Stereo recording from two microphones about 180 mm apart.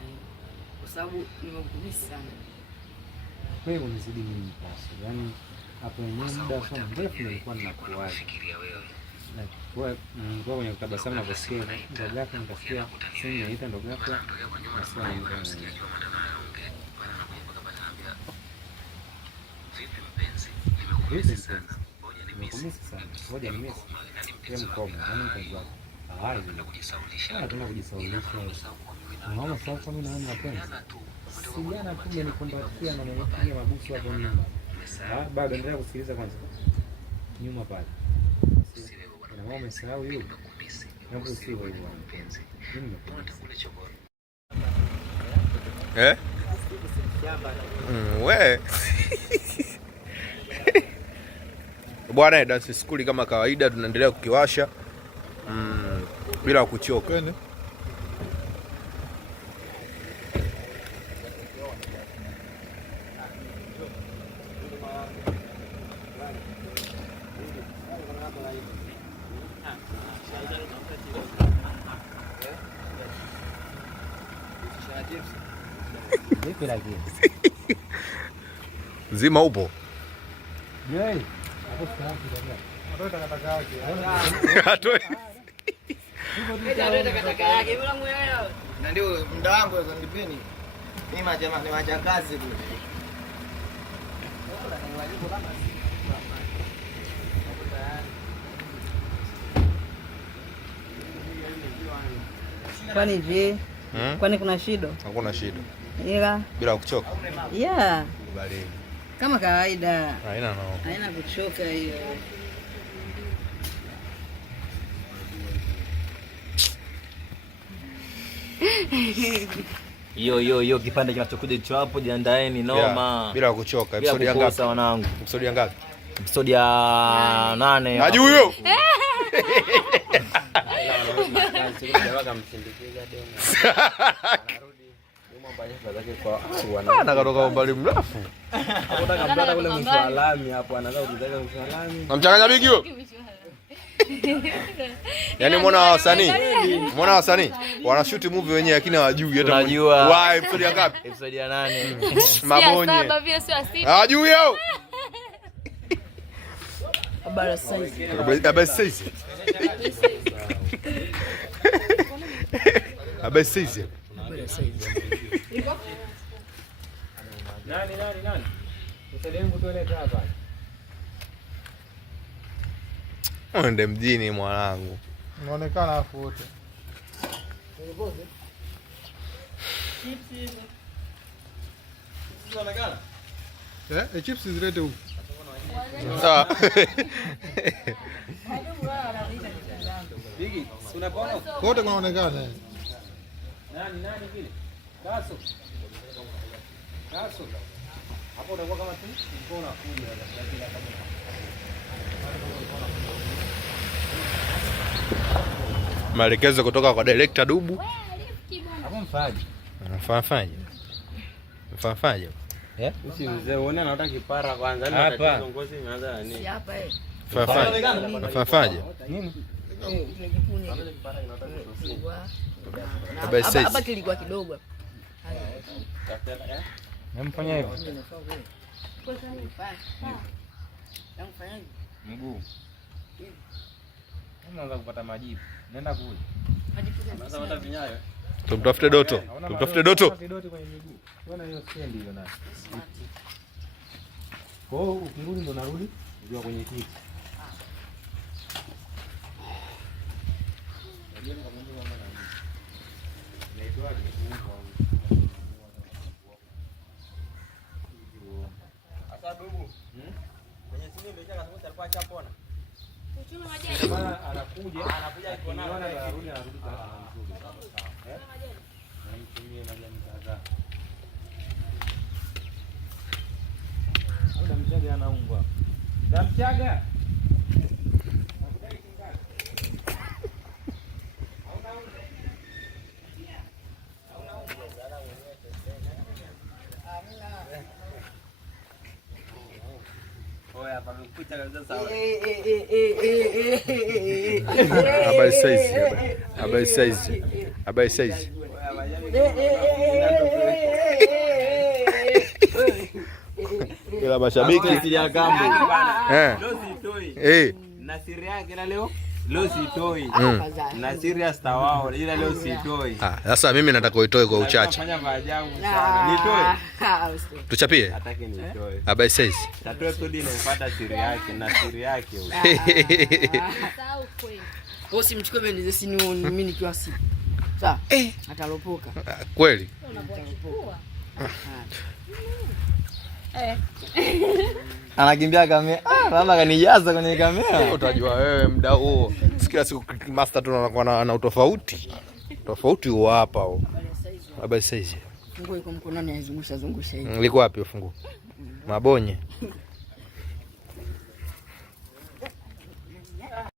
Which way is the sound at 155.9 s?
5° left (ahead or behind).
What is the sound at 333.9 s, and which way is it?
Speech, 10° right (ahead or behind).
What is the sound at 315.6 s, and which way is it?
Speech, 20° right (ahead or behind).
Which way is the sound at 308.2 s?
Centre (ahead or behind).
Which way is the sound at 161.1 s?
15° right (ahead or behind).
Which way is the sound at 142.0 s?
20° right (ahead or behind).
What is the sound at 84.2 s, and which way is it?
Speech, 10° right (ahead or behind).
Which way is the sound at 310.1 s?
15° right (ahead or behind).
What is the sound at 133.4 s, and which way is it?
Speech, 5° right (ahead or behind).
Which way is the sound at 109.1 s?
45° right (ahead or behind).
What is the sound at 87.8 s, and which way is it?
A man's voice, 25° right (ahead or behind).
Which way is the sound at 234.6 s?
15° right (ahead or behind).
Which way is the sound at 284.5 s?
5° right (ahead or behind).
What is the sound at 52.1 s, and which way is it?
Speech, 5° right (ahead or behind).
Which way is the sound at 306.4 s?
10° right (ahead or behind).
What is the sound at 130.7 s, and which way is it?
Chuckle, 25° left (ahead or behind).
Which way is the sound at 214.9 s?
70° right (ahead or behind).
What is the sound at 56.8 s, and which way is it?
Speech, 10° right (ahead or behind).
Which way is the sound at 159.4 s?
5° left (ahead or behind).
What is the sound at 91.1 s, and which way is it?
Speech, 75° right (ahead or behind).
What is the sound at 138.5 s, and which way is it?
Speech, centre (ahead or behind).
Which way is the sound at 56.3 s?
10° right (ahead or behind).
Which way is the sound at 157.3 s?
10° left (ahead or behind).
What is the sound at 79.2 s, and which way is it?
Speech, 15° right (ahead or behind).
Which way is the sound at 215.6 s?
5° left (ahead or behind).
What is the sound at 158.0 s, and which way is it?
Speech, 25° left (ahead or behind).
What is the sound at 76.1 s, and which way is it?
Speech, 10° right (ahead or behind).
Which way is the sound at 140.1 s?
30° left (ahead or behind).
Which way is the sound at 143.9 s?
15° right (ahead or behind).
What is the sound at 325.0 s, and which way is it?
Speech, 80° right.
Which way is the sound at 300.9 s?
15° right (ahead or behind).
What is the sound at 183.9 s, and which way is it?
Speech, 75° right (ahead or behind).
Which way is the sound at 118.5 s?
10° right (ahead or behind).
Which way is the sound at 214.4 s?
10° left (ahead or behind).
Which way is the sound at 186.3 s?
20° right (ahead or behind).